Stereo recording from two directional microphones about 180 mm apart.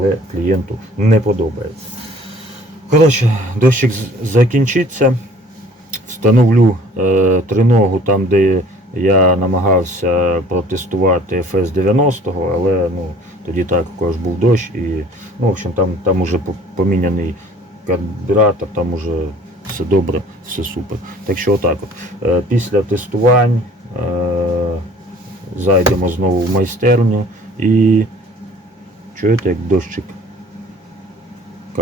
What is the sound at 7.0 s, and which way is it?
Speech, 45° right (ahead or behind).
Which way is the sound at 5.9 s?
45° right (ahead or behind).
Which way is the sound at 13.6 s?
45° right (ahead or behind).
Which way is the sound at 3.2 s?
45° right (ahead or behind).